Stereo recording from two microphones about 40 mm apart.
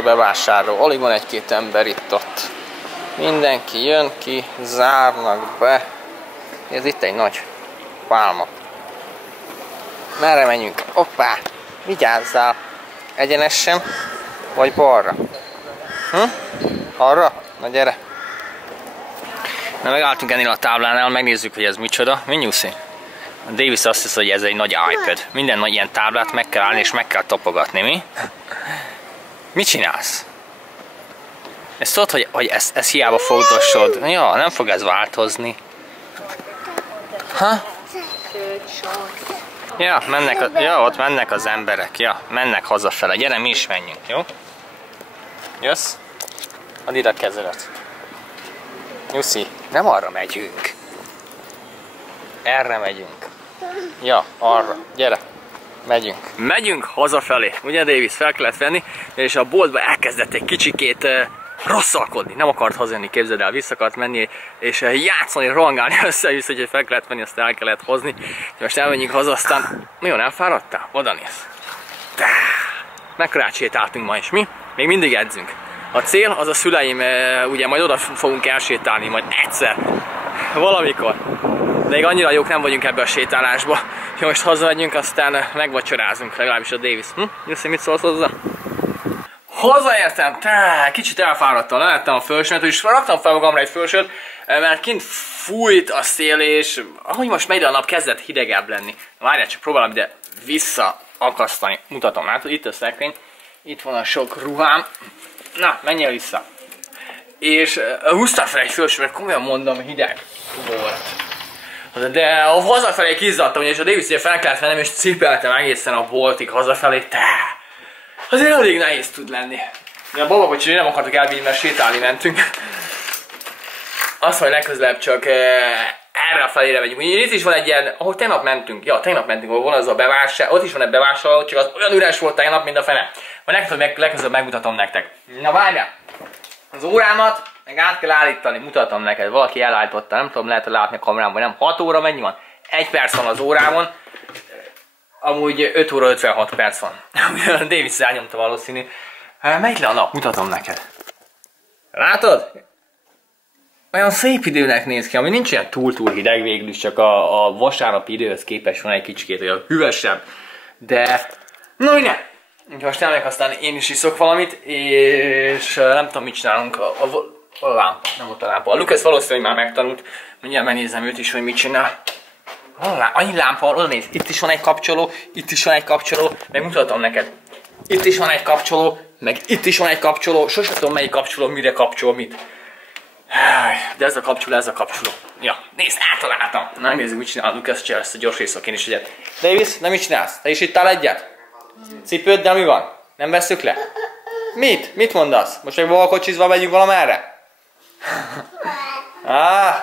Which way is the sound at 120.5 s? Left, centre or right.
Centre.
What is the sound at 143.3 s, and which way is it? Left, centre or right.
Speech, centre.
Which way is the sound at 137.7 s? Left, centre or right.
Centre.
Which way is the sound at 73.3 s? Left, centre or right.
Centre.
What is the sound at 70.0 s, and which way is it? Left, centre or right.
Speech, centre.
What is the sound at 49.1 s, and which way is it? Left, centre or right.
Speech, centre.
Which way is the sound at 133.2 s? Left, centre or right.
Centre.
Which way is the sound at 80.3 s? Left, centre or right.
Centre.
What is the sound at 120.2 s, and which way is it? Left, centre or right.
Speech, left.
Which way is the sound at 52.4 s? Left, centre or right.
Centre.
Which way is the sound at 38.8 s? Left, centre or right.
Centre.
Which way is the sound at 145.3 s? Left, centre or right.
Centre.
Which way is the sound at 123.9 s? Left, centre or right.
Centre.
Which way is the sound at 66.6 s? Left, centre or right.
Centre.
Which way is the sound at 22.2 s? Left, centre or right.
Centre.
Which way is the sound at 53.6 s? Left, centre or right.
Centre.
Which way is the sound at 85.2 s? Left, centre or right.
Centre.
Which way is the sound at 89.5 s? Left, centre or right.
Centre.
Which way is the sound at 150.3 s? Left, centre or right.
Centre.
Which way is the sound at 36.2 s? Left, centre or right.
Centre.